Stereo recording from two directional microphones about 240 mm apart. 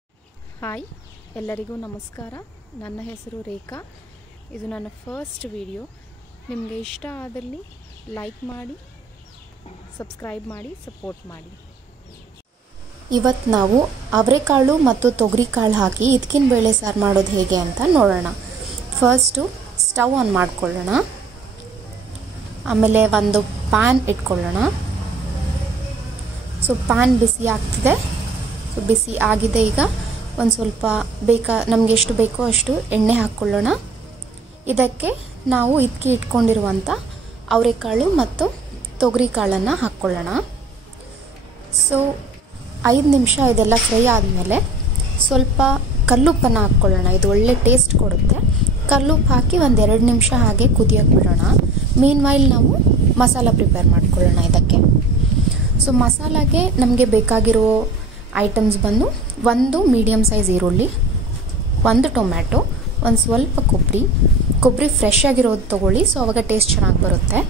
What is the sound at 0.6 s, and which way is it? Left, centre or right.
A woman's voice, centre.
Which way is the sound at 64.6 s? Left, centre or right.
Centre.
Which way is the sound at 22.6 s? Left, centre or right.
Centre.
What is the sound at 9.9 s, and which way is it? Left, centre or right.
A woman's voice, centre.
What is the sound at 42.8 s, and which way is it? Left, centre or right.
A woman's voice, centre.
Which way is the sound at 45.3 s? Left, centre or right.
Centre.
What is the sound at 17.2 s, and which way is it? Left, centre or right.
A woman's voice, centre.